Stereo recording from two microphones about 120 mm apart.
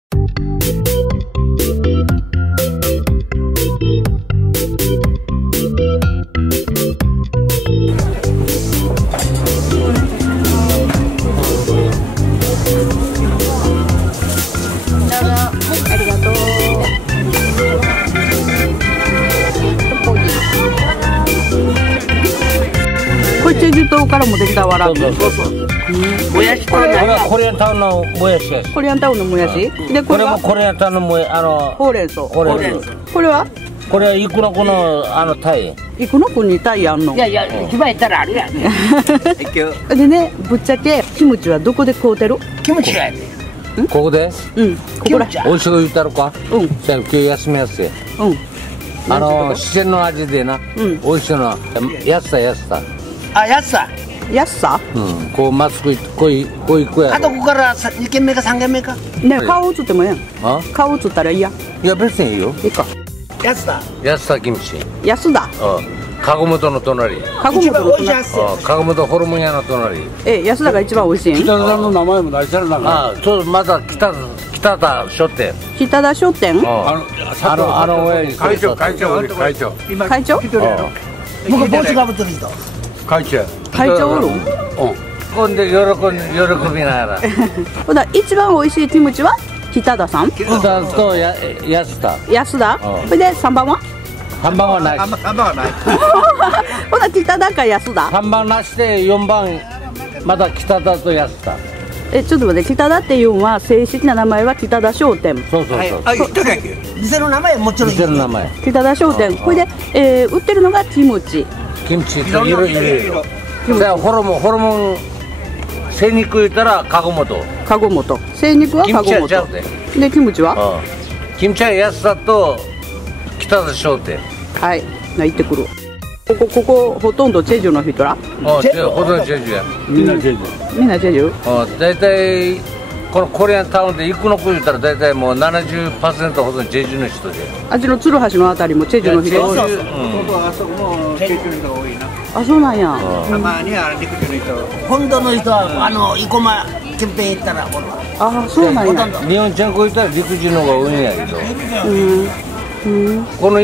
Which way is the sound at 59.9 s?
30° right (ahead or behind).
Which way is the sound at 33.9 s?
55° right (ahead or behind).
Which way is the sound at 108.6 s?
Centre (ahead or behind).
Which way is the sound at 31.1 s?
35° right (ahead or behind).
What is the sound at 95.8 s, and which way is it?
Speech, 10° left (ahead or behind).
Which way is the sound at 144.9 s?
20° right (ahead or behind).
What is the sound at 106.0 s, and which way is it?
Speech, centre (ahead or behind).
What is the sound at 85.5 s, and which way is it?
Speech, 10° right (ahead or behind).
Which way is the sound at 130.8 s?
5° right (ahead or behind).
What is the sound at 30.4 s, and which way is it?
Speech, 45° right (ahead or behind).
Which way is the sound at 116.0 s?
15° right (ahead or behind).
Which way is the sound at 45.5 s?
45° right (ahead or behind).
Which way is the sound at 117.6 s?
Centre (ahead or behind).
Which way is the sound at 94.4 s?
45° right (ahead or behind).